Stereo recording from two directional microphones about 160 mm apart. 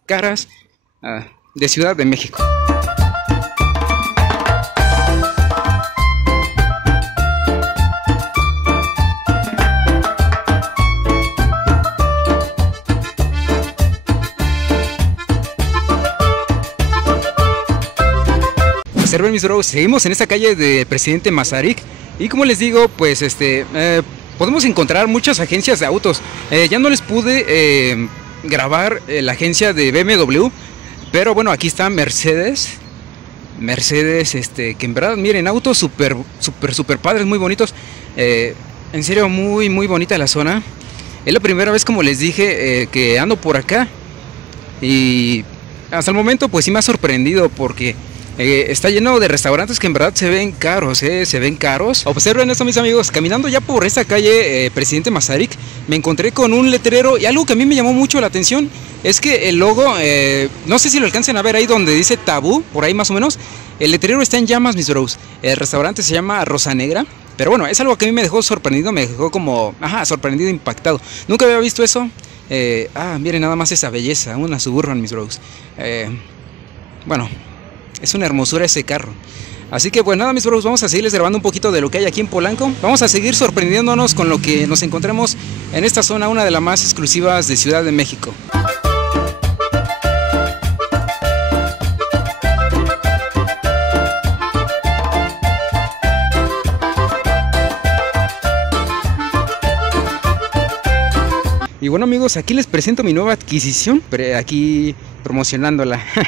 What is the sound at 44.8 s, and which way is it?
Speech, 5° right (ahead or behind).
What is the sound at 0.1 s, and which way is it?
Speech, 10° right (ahead or behind).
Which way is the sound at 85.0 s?
15° right (ahead or behind).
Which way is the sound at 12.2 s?
Centre (ahead or behind).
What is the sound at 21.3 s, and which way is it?
A man's voice, 20° right (ahead or behind).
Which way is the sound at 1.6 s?
15° right (ahead or behind).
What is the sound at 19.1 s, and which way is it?
Speech, 25° right (ahead or behind).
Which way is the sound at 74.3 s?
25° right (ahead or behind).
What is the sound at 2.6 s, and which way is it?
Music, centre (ahead or behind).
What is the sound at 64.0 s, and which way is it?
Speech, 15° right (ahead or behind).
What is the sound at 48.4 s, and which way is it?
Speech, 15° right (ahead or behind).